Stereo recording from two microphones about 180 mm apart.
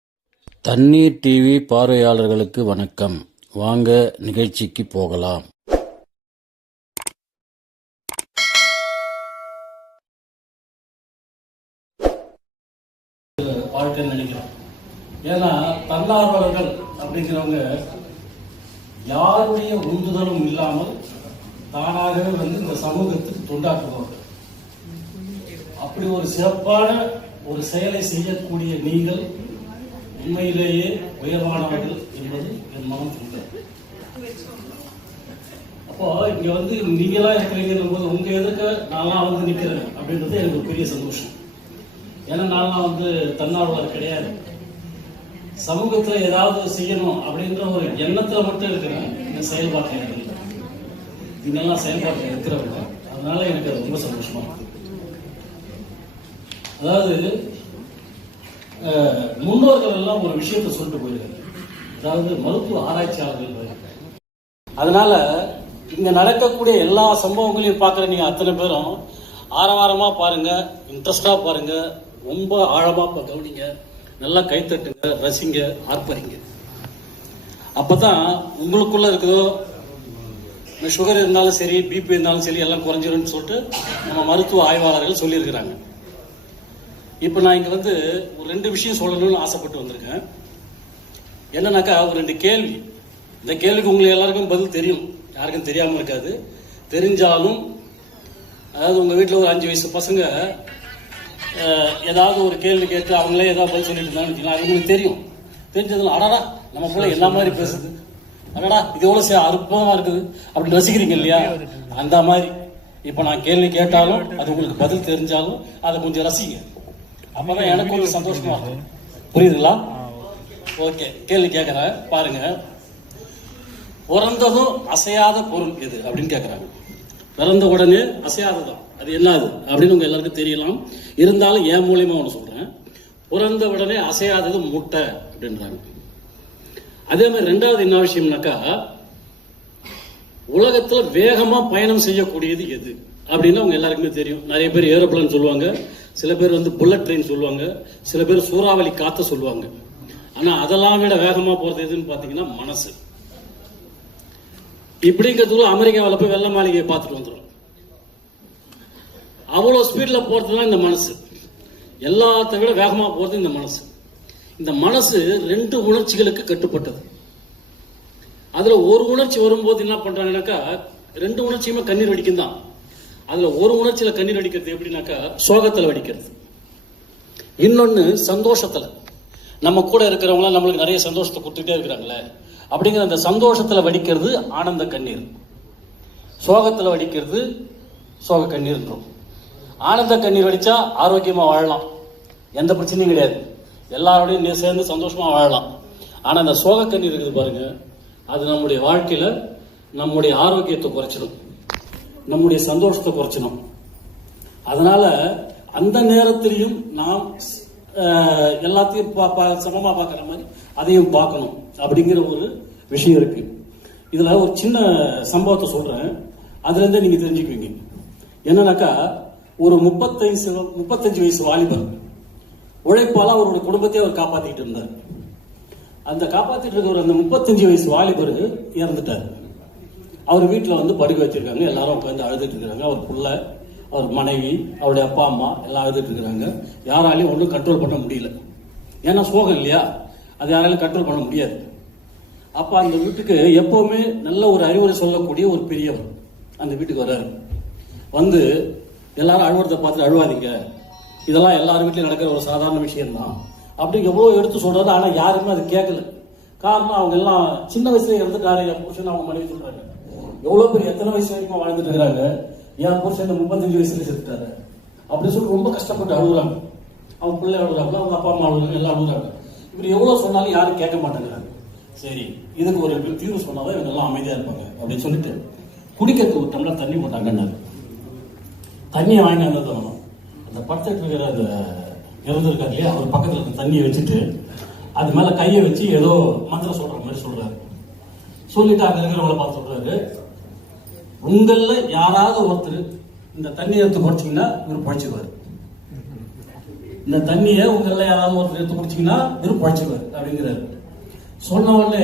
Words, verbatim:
தண்ணீர் டிவி பார்வையாளர்களுக்கு வணக்கம். வாங்க நிகழ்ச்சிக்கு போகலாம். வாழ்க்கை நினைக்கிறோம். ஏன்னா தன்னார்வலர்கள் அப்படிங்கிறவங்க யாருடைய உந்துதலும் இல்லாமல் தானாகவே வந்து இந்த சமூகத்துக்கு தொண்டாற்றுவார்கள். அப்படி ஒரு சிறப்பான ஒரு செயலை செய்யக்கூடிய நீங்கள் உண்மையிலேயே உயர்வானவர்கள் என்பது என் மனம் சொல்றது. அப்போ இங்க வந்து நீங்களா இருக்கிறீங்க போது உங்க எதுக்கு நான்லாம் வந்து நிக்கிறேன் அப்படின்றது எனக்கு ஒரு பெரிய சந்தோஷம். ஏன்னா நான்லாம் வந்து தன்னார்வலர் கிடையாது. சமூகத்துல ஏதாவது செய்யணும் அப்படின்ற ஒரு எண்ணத்துல மட்டும் இருக்கிறேன். இந்த செயல்பாட்டில் இருக்கிறேன். நீங்கெல்லாம் செயல்பாட்டில் இருக்கிறவங்க. அதனால எனக்கு அது ரொம்ப சந்தோஷமா இருக்கு. அதாவது முன்னோர்கள் எல்லாம் ஒரு விஷயத்த சொல்லிட்டு போயிருக்காங்க. அதாவது மருத்துவ ஆராய்ச்சியாளர்கள். அதனால இங்க நடக்கக்கூடிய எல்லா சம்பவங்களையும் பார்க்குற நீங்க அத்தனை பேரும் ஆரவாரமா பாருங்க, இன்ட்ரெஸ்டா பாருங்க, ரொம்ப ஆழமா கவனிங்க, நல்லா கைத்தட்டுங்க, ரசிங்க, ஆர்ப்பரிங்க. அப்பதான் உங்களுக்குள்ள இருக்குதோ சுகர் இருந்தாலும் சரி, பிபி இருந்தாலும் சரி, எல்லாம் குறைஞ்சிரும்னு சொல்லிட்டு நம்ம மருத்துவ ஆய்வாளர்கள் சொல்லியிருக்கிறாங்க. இப்போ நான் இங்கே வந்து ஒரு ரெண்டு விஷயம் சொல்லணும்னு ஆசைப்பட்டு வந்திருக்கேன். என்னன்னாக்கா ஒரு ரெண்டு கேள்வி. இந்த கேள்விக்கு உங்களுக்கு எல்லாருக்கும் பதில் தெரியும், யாருக்கும் தெரியாமல் இருக்காது. தெரிஞ்சாலும் அதாவது உங்கள் வீட்டில் ஒரு அஞ்சு வயசு பசங்க ஏதாவது ஒரு கேள்வி கேட்டு அவங்களே ஏதாவது பதில் சொல்லிட்டு இருந்தாங்கன்னு வச்சுக்கலாம். அது உங்களுக்கு தெரியும். தெரிஞ்சதுல அடடா நம்ம போல என்ன மாதிரி பேசுது, அடடா இது எவ்வளோ அற்புதமாக இருக்குது அப்படின்னு ரசிக்கிறீங்க இல்லையா? அந்த மாதிரி இப்போ நான் கேள்வி கேட்டாலும் அது உங்களுக்கு பதில் தெரிஞ்சாலும் அதை கொஞ்சம் ரசிங்க. அப்பதான் எனக்கு கொஞ்சம் சந்தோஷமா இருக்கும். புரியுதுங்களா? ஓகே, கேள்வி கேட்கறேன் பாருங்க. பிறந்ததும் அசையாத பொருள் எது அப்படின்னு கேட்கறாங்க. பிறந்த உடனே அசையாததான் அது என்ன அது அப்படின்னு உங்க எல்லாருக்கும் தெரியலாம். இருந்தாலும் என் மூலியமா ஒன்று சொல்றேன். பிறந்த உடனே அசையாதது முட்டை அப்படின்றாங்க. அதே மாதிரி ரெண்டாவது என்ன விஷயம்னாக்கா உலகத்துல வேகமா பயணம் செய்யக்கூடியது எது அப்படின்னு அவங்க எல்லாருக்குமே தெரியும். நிறைய பேர் ஏரோப்ளேன் சொல்லுவாங்க, சில பேர் வந்து புல்லட் ட்ரெயின் சொல்லுவாங்க, சில பேர் சூறாவளி காத்த சொல்லுவாங்க. ஆனா அதெல்லாம் விட வேகமா போறது எதுன்னு பாத்தீங்கன்னா மனசு. இப்படிங்கிறதுக்குள்ள அமெரிக்காவில் போய் வெள்ள மாளிகையை பார்த்துட்டு வந்துடும். அவ்வளோ ஸ்பீடில் போகிறது தான் இந்த மனசு. எல்லாத்த விட வேகமாக போகிறது இந்த மனசு. இந்த மனசு ரெண்டு உணர்ச்சிகளுக்கு கட்டுப்பட்டது. அதில் ஒரு உணர்ச்சி வரும்போது என்ன பண்ணுறாங்கனாக்கா, ரெண்டு உணர்ச்சியுமே கண்ணீர் வடிக்கும் தான். அதில் ஒரு உணர்ச்சியில் கண்ணீர் வடிக்கிறது எப்படின்னாக்கா சோகத்தில் வடிக்கிறது, இன்னொன்று சந்தோஷத்தில். நம்ம கூட இருக்கிறவங்களாம் நம்மளுக்கு நிறைய சந்தோஷத்தை கொடுத்துட்டே இருக்கிறாங்களே அப்படிங்கிற அந்த சந்தோஷத்தில் வடிக்கிறது ஆனந்த கண்ணீர், சோகத்தில் வடிக்கிறது சோக கண்ணீர்ன்றோம். ஆனந்த கண்ணீர் வடித்தா ஆரோக்கியமாக வாழலாம், எந்த பிரச்சனையும் கிடையாது, எல்லாரோடையும் சேர்ந்து சந்தோஷமாக வாழலாம். ஆனால் அந்த சோக கண்ணீர் இருக்குது பாருங்க, அது நம்முடைய வாழ்க்கையில் நம்முடைய ஆரோக்கியத்தை குறைச்சிடும், நம்முடைய சந்தோஷத்தை குறைச்சிடும். அதனால அந்த நேரத்திலையும் நாம் எல்லாத்தையும் சமமாக பார்க்குற மாதிரி அதையும் பார்க்கணும் அப்படிங்கிற ஒரு விஷயம் இருக்கு. இதுல ஒரு சின்ன சம்பவத்தை சொல்றேன், அதுல இருந்து நீங்க தெரிஞ்சுக்குவீங்க. என்னன்னாக்கா, ஒரு முப்பத்தஞ்சு முப்பத்தஞ்சு வயசு வாலிபர் உழைப்பால அவருடைய குடும்பத்தை அவர் காப்பாத்திட்டு இருந்தார். அந்த காப்பாத்திட்டு இருக்கிற அந்த முப்பத்தஞ்சு வயசு வாலிபர் இறந்துட்டார். அவர் வீட்டில் வந்து படுக்க வச்சிருக்காங்க, எல்லாரும் உட்காந்து அழுதுட்டு இருக்கிறாங்க. அவர் புள்ள, அவர் மனைவி, அவருடைய அப்பா அம்மா எல்லாம் அழுதுட்டு இருக்கிறாங்க. யாராலையும் ஒன்றும் கண்ட்ரோல் பண்ண முடியல, ஏன்னா சோகம் இல்லையா, அது யாராலையும் கண்ட்ரோல் பண்ண முடியாது. அப்ப அந்த வீட்டுக்கு எப்பவுமே நல்ல ஒரு அறிவுரை சொல்லக்கூடிய ஒரு பெரியவர் அந்த வீட்டுக்கு வர்றாரு. வந்து எல்லாரும் அழுவறதை பார்த்து அழுவாதீங்க, இதெல்லாம் எல்லாரும் வீட்லையும் நடக்கிற ஒரு சாதாரண விஷயம்தான் அப்படின்னு எவ்வளோ எடுத்து சொல்றாரு. ஆனால் யாருமே அது கேட்கல. காரணம், அவங்க எல்லாம் சின்ன வயசுல இறந்துட்டாரு என் புருஷன் அவங்க மனைவி சொல்றாங்க. எவ்வளோ பேர் எத்தனை வயசு வரைக்கும் வாழ்ந்துட்டு இருக்கிறாங்க, என் புருஷன் முப்பத்தஞ்சு வயசுல செத்துட்டாரு அப்படின்னு சொல்லி ரொம்ப கஷ்டப்பட்டு அழுகுறாங்க. அவங்க பிள்ளை அழுகுறாங்க, அவங்க அப்பா அம்மா அழுகுறாங்க, எல்லாம் அழுகுறாங்க. இப்படி எவ்வளோ சொன்னாலும் யாரும் கேட்க மாட்டேங்கிறாங்க. சரி, இதுக்கு ஒரு தீர்வு சொன்னாதான் இவங்க எல்லாம் அமைதியா இருப்பாங்க அப்படின்னு சொல்லிட்டு குடிக்கிறதுக்கு ஒரு டம்ளர் தண்ணி போட்டாங்கன்னாரு. தண்ணியை வாங்கி வந்ததும் அந்த படுத்துட்டு இருக்கிற அந்த இறந்துருக்காரு இல்லையா, அவர் பக்கத்தில் இருக்க தண்ணியை வச்சுட்டு அது மேல கையை வச்சு ஏதோ மந்திரம் சொல்ற மாதிரி சொல்றாரு. சொல்லிட்டு அங்க இருக்கிறவங்களை பார்த்து சொல்றாரு, உங்கள யாராவது ஒருத்தர் இந்த தண்ணியை எடுத்து குடிச்சிங்கன்னா இவர் பழிச்சுவார், இந்த தண்ணியை உங்கள யாராவது ஒருத்தர் எடுத்து குடிச்சிங்கன்னா இவர் பழிச்சுவார் அப்படிங்கிறாரு. சொன்ன உடனே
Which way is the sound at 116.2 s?
75° left (ahead or behind).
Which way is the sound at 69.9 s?
40° left (ahead or behind).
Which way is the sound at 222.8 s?
55° left (ahead or behind).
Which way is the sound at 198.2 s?
70° left (ahead or behind).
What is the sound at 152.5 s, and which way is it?
A man's voice, 90° left.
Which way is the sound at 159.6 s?
90° left.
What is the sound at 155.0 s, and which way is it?
A man's voice, 90° left.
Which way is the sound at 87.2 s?
70° left (ahead or behind).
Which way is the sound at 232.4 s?
55° left (ahead or behind).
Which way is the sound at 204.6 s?
55° left (ahead or behind).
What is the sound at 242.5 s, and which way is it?
A man's voice, 60° left (ahead or behind).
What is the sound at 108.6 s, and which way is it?
A man's voice, 75° left (ahead or behind).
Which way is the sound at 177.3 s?
85° left.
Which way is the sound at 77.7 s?
70° left (ahead or behind).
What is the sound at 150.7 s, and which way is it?
A man's voice, 90° left.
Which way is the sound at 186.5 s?
20° right (ahead or behind).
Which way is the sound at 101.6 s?
75° left (ahead or behind).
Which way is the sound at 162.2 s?
90° left.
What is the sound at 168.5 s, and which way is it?
A man's voice, 90° left.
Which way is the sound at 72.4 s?
75° left (ahead or behind).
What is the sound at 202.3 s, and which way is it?
A man's voice, 50° left (ahead or behind).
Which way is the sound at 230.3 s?
60° left (ahead or behind).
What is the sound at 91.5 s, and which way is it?
A man's voice, 75° left (ahead or behind).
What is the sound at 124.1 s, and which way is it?
A man's voice, 90° left.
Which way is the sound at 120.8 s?
75° left (ahead or behind).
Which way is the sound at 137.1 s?
90° left.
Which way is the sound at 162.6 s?
90° left.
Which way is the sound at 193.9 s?
25° left (ahead or behind).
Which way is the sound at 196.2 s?
60° left (ahead or behind).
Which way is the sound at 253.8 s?
40° left (ahead or behind).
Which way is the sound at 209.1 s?
60° left (ahead or behind).